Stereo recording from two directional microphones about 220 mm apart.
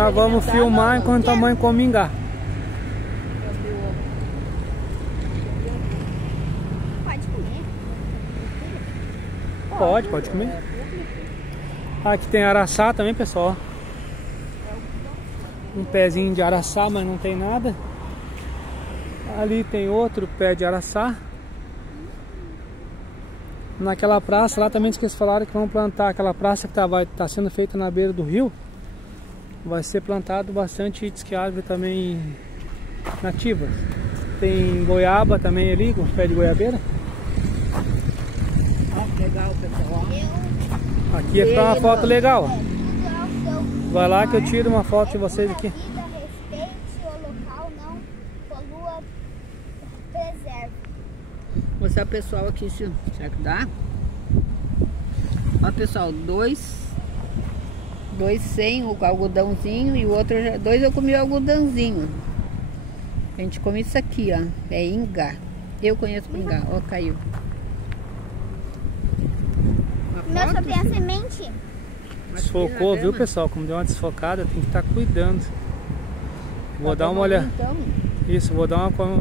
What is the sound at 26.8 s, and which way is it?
Speech, 20° left (ahead or behind).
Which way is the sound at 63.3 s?
45° right (ahead or behind).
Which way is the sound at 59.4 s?
45° right (ahead or behind).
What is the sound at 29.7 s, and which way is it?
Speech, 15° left (ahead or behind).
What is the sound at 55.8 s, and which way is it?
Speech, 50° right (ahead or behind).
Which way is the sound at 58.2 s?
45° right (ahead or behind).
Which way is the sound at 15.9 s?
10° left (ahead or behind).